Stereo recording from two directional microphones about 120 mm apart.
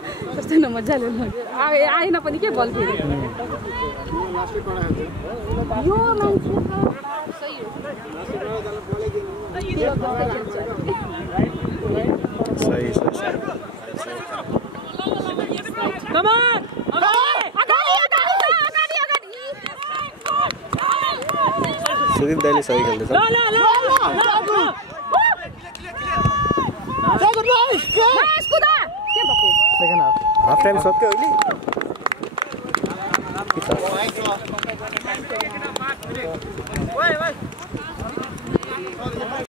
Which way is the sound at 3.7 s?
45° right (ahead or behind).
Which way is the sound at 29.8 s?
35° right (ahead or behind).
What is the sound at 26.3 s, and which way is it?
Run, 30° right (ahead or behind).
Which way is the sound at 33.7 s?
45° right (ahead or behind).